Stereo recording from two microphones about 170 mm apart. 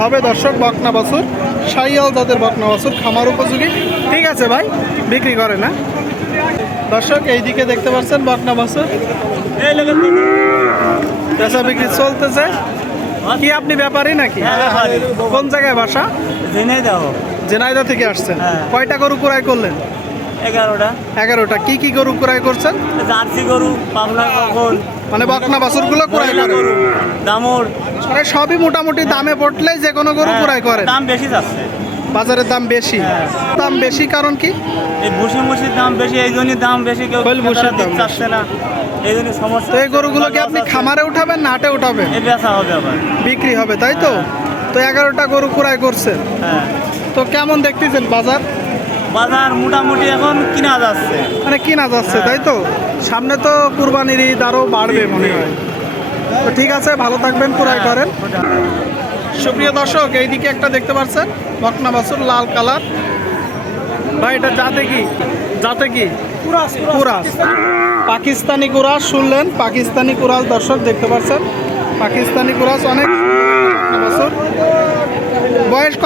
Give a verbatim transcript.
হবে দর্শক বকনা বাছুর, শাহিওয়াল জাতের বকনা বাছুর, খামার উপযোগী। ঠিক আছে ভাই, বিক্রি করে না দর্শক। এইদিকে দেখতে পাচ্ছেন বকনা বাছুর বেচা বিক্রি চলতেছে। কি আপনি ব্যাপারী নাকি? কোন জায়গায় বাসা? ঝিনাইদহ। ঝিনাইদহ থেকে আসছেন। কয়টা গরু ক্রয় করলেন? এগারোটা। এগারোটা কি কি গরু ক্রয় করছেন? জার্সি গরু, পাবনা গরু, মানে বকনা বাছুর গুলো ক্রয় করেন। দামর মানে সবই মোটামুটি দামে পড়লে যে কোনো গরু ক্রয় করেন। দাম বেশি যাচ্ছে, বাজারের দাম বেশি। দাম বেশি কারণ কি? এই ভুসি মুসির দাম বেশি, এই জন্যই দাম বেশি। কেউ ভুসির দাম চাচ্ছে না, এই জন্য সমস্যা। এই গরুগুলো কি আপনি খামারে উঠাবেন না হাটে উঠাবেন? বেচা হবে, আবার বিক্রি হবে, তাই তো? তো এগারোটা গরু ক্রয় করছেন। তো কেমন দেখতেছেন বাজার? বাজার মোটামুটি এখন কিনা যাচ্ছে, মানে কিনা যাচ্ছে, তাই তো? সামনে তো কুরবানির ঈদ আরও বাড়বে মনে হয়। তো ঠিক আছে, ভালো থাকবেন, ক্রয় করেন। সুপ্রিয় দর্শক, এইদিকে একটা দেখতে পাচ্ছেন বকনা বাছুর, লাল কালার। ভাই এটা জাতে কি? জাতে কি? কুরাস, পাকিস্তানি কুরাস। শুনলেন, পাকিস্তানি কুরাস দর্শক দেখতে পাচ্ছেন, পাকিস্তানি কুরাস। অনেক বাছুর বয়স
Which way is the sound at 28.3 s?
20° left (ahead or behind).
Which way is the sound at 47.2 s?
30° left (ahead or behind).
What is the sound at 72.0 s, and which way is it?
Cattle, 10° left (ahead or behind).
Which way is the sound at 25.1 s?
25° left (ahead or behind).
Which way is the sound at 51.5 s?
15° left (ahead or behind).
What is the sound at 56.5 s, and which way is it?
Speech, 15° left (ahead or behind).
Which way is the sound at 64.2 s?
10° left (ahead or behind).